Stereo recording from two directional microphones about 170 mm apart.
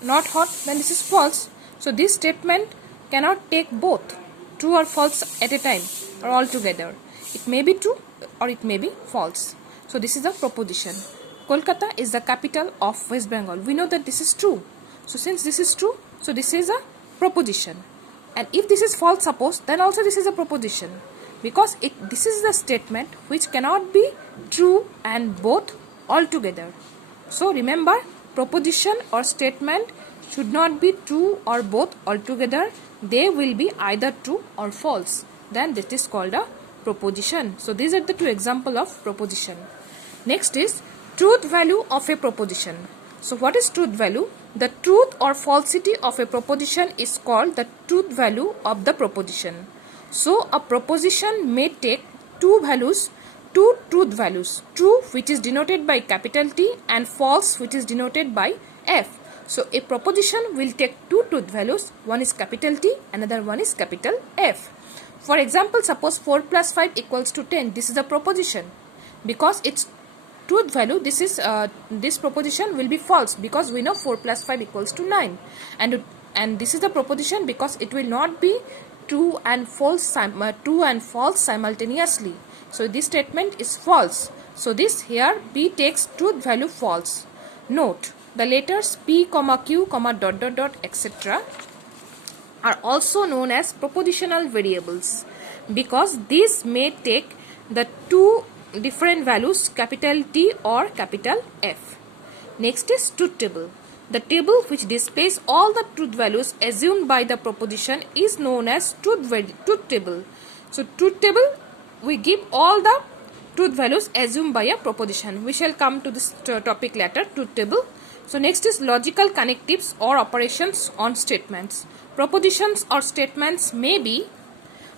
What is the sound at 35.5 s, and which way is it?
A woman's voice, 20° right (ahead or behind).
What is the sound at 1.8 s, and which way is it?
A woman's voice, 15° right (ahead or behind).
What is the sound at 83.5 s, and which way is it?
A woman's voice, 20° right (ahead or behind).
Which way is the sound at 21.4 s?
15° right (ahead or behind).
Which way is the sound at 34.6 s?
5° right (ahead or behind).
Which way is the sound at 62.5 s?
15° right (ahead or behind).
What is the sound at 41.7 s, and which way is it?
A woman's voice, 15° right (ahead or behind).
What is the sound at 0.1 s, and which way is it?
Speech, 20° right (ahead or behind).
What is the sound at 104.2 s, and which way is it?
A woman's voice, 10° right (ahead or behind).